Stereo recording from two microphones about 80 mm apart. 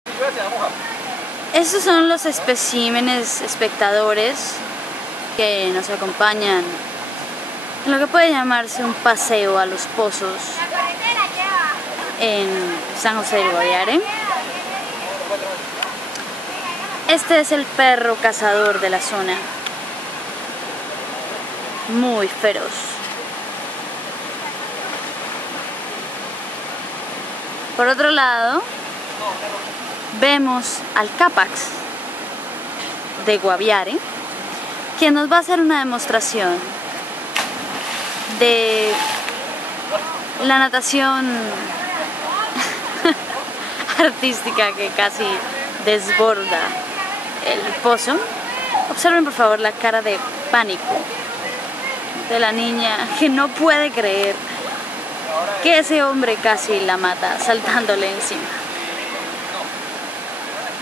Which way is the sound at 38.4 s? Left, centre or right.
Centre.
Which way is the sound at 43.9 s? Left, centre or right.
Centre.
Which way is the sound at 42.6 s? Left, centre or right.
Centre.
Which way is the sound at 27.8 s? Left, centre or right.
Centre.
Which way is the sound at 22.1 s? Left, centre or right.
Centre.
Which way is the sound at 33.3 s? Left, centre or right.
Centre.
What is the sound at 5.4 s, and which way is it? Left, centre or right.
Speech, centre.